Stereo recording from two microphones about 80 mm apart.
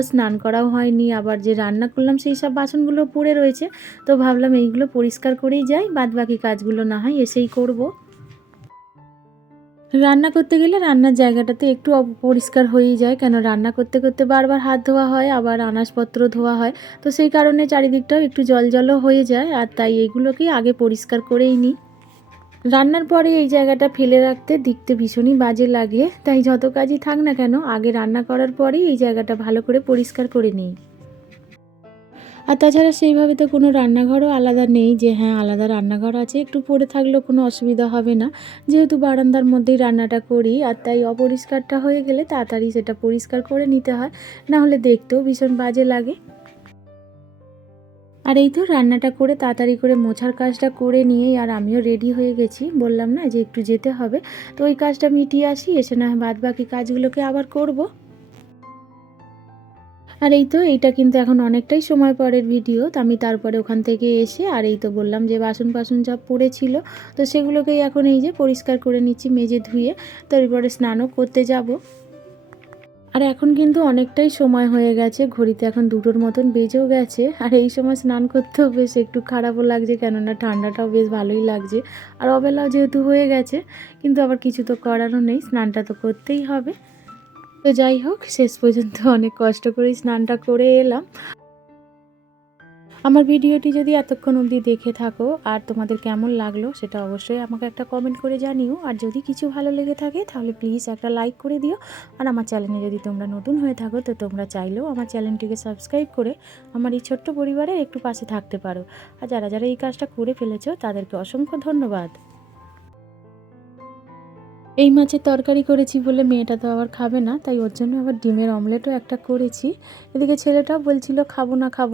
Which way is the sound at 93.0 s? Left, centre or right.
Right.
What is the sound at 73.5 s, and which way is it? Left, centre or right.
A woman's voice, right.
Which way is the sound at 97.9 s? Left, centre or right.
Right.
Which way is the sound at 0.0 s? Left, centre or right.
Right.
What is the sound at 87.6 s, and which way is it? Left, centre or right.
Speech, right.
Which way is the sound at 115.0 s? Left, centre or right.
Right.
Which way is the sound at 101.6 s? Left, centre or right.
Right.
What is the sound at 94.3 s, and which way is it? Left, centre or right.
A woman's voice, right.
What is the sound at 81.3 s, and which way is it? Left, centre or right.
Speech, right.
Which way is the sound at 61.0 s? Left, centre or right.
Right.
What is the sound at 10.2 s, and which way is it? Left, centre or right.
A woman's voice, right.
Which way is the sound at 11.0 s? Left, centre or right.
Right.